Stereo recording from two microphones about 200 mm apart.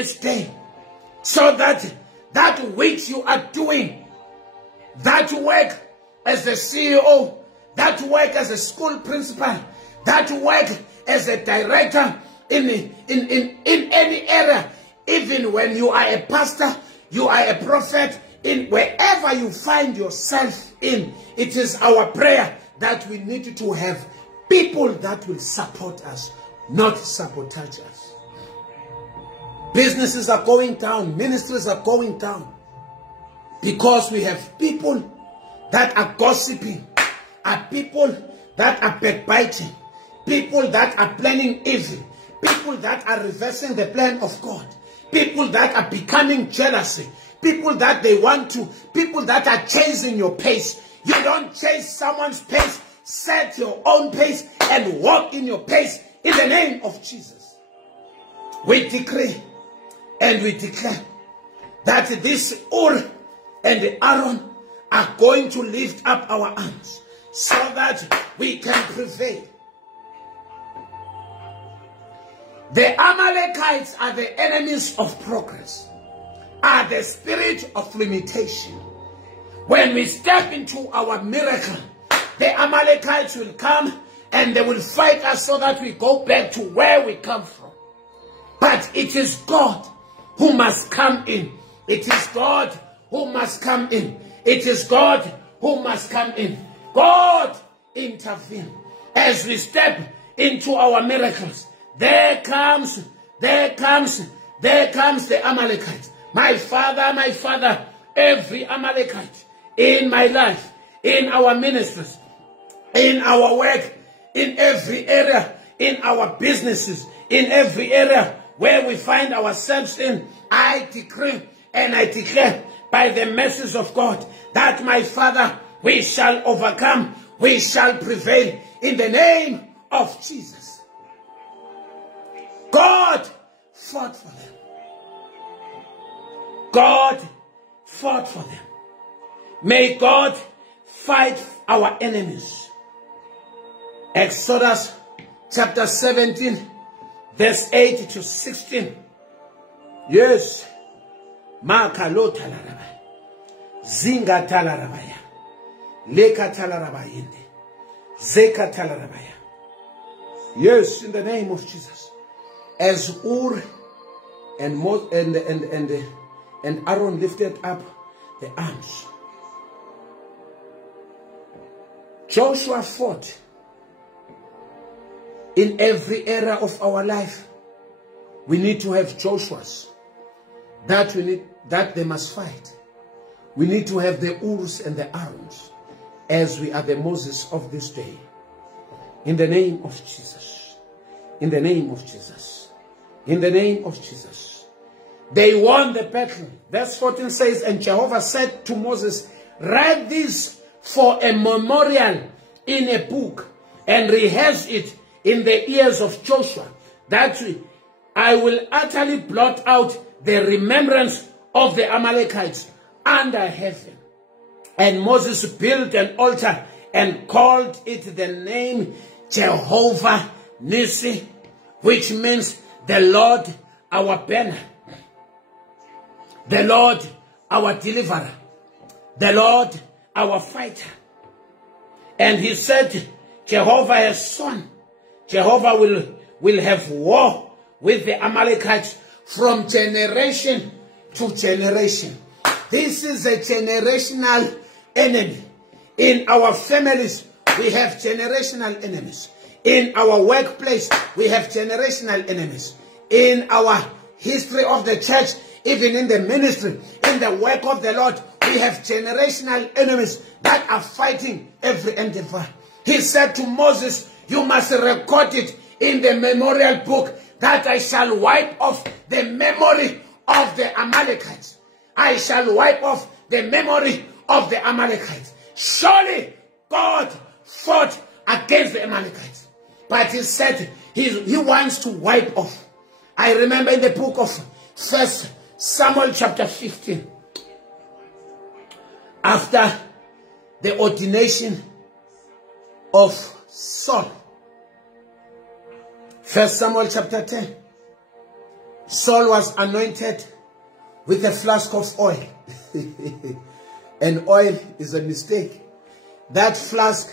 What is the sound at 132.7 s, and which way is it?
Speech, 15° right (ahead or behind).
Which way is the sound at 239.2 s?
20° right (ahead or behind).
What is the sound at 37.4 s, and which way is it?
Music, 15° right (ahead or behind).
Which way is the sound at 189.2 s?
10° right (ahead or behind).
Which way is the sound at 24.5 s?
15° right (ahead or behind).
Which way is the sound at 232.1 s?
10° right (ahead or behind).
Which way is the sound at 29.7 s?
15° right (ahead or behind).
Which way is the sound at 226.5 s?
15° right (ahead or behind).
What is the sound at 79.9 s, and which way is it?
Speech, 10° right (ahead or behind).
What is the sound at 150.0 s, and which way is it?
Speech, 10° right (ahead or behind).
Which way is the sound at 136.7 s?
10° right (ahead or behind).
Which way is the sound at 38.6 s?
20° right (ahead or behind).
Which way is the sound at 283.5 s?
15° right (ahead or behind).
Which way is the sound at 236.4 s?
10° right (ahead or behind).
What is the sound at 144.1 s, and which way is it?
Speech, 10° right (ahead or behind).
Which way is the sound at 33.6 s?
20° right (ahead or behind).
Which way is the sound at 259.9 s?
15° right (ahead or behind).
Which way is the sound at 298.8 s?
15° right (ahead or behind).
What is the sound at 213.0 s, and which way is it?
A woman's voice, 10° right (ahead or behind).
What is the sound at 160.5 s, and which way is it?
Speech, 10° right (ahead or behind).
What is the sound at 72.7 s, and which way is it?
Speech, 15° right (ahead or behind).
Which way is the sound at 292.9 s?
15° right (ahead or behind).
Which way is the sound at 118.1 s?
10° right (ahead or behind).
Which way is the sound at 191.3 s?
10° right (ahead or behind).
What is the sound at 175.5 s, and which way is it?
Speech, 10° right (ahead or behind).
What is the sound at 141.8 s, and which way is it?
Speech, 10° right (ahead or behind).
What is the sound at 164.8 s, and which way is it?
Speech, 10° right (ahead or behind).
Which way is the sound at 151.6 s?
10° right (ahead or behind).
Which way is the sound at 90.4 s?
10° right (ahead or behind).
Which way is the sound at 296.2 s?
10° right (ahead or behind).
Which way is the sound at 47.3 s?
15° right (ahead or behind).